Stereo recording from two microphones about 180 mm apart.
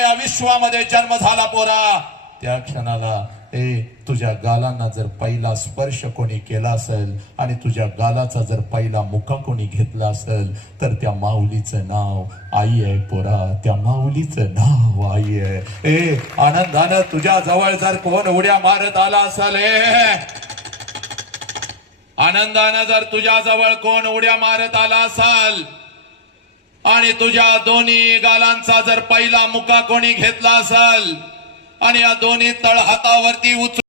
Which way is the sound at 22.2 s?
90° right.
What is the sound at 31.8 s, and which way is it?
A man's voice, 90° right.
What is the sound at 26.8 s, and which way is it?
Mantra, 90° right.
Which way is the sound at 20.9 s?
90° right.